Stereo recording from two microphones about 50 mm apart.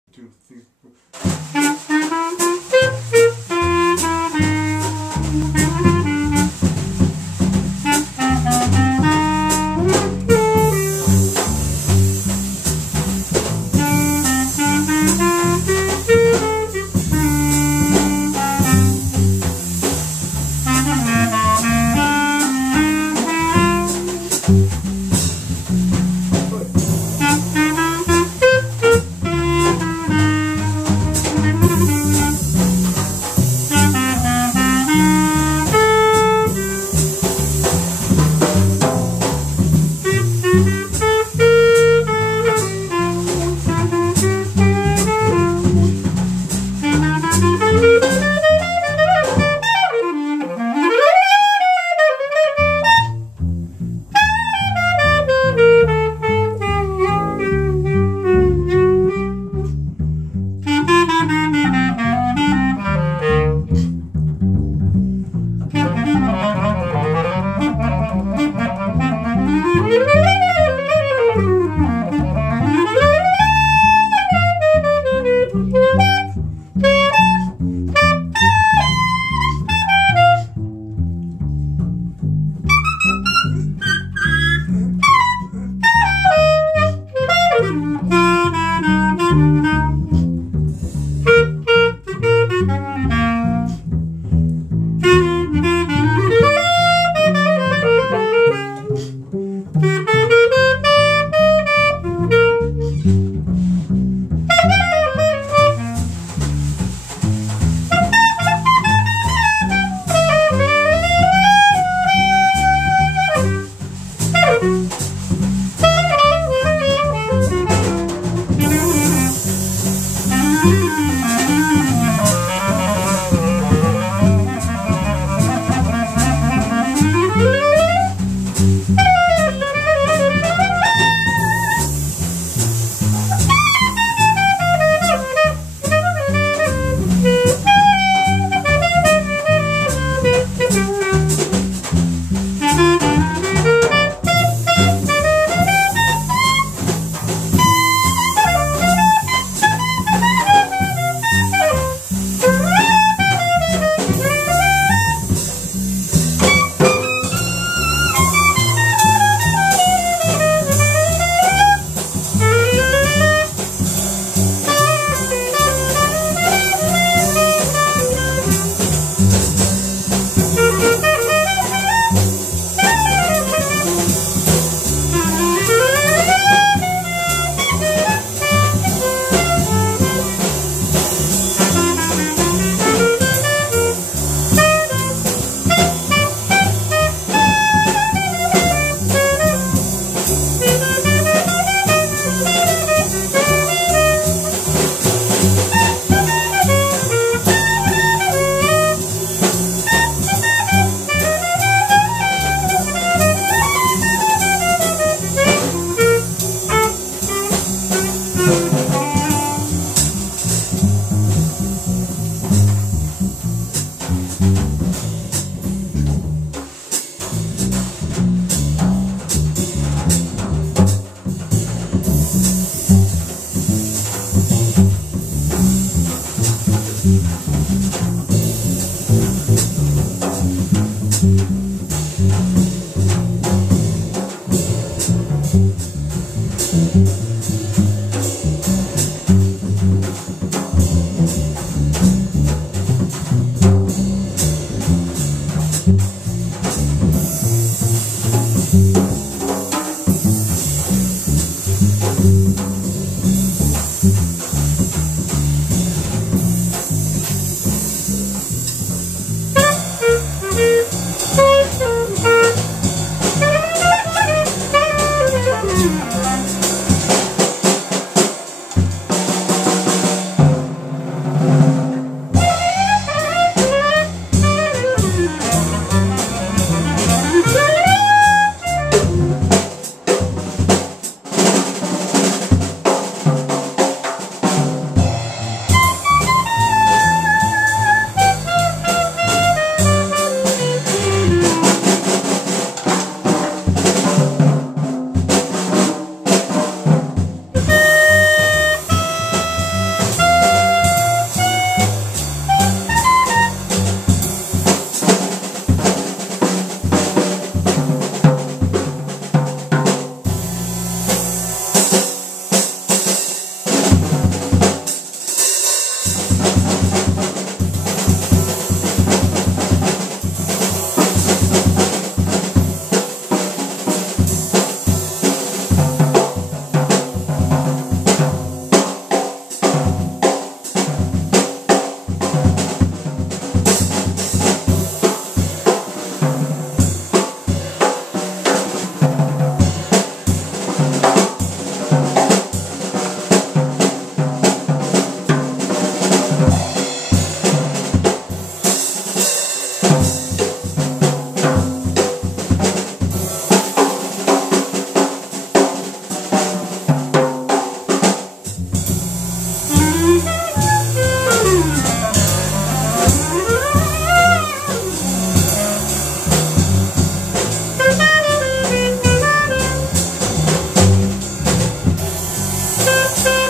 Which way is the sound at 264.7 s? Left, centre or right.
Centre.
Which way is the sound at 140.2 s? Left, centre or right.
Centre.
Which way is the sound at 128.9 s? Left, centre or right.
Centre.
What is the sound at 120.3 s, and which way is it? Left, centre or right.
Clarinet, centre.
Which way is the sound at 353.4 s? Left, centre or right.
Centre.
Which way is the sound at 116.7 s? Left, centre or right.
Centre.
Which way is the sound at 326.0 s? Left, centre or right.
Centre.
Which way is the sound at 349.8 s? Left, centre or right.
Centre.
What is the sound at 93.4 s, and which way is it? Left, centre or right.
Music, centre.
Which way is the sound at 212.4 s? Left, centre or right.
Centre.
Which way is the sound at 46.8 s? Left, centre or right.
Centre.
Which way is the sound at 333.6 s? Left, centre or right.
Centre.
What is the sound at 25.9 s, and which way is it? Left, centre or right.
Music, centre.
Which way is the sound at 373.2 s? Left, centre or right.
Centre.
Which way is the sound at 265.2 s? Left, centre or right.
Centre.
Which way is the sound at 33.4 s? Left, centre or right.
Centre.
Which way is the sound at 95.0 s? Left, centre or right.
Centre.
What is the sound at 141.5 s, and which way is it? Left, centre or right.
Music, centre.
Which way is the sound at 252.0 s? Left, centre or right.
Centre.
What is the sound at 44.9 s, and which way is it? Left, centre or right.
Music, centre.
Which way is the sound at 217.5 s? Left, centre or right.
Centre.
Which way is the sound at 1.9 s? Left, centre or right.
Centre.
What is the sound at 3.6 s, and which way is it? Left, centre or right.
Music, centre.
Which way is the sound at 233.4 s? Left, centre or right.
Centre.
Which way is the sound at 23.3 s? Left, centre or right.
Centre.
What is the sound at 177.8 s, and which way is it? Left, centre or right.
Music, centre.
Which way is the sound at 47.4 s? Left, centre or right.
Centre.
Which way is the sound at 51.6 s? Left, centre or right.
Centre.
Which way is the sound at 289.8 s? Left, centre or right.
Centre.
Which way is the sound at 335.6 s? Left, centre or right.
Centre.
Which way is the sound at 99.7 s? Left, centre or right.
Centre.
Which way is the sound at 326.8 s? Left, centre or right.
Centre.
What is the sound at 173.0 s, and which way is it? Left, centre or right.
Music, centre.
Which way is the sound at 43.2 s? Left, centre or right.
Centre.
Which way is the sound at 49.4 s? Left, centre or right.
Centre.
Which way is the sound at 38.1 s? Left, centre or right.
Centre.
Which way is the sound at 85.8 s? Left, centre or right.
Centre.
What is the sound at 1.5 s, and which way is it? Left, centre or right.
Clarinet, centre.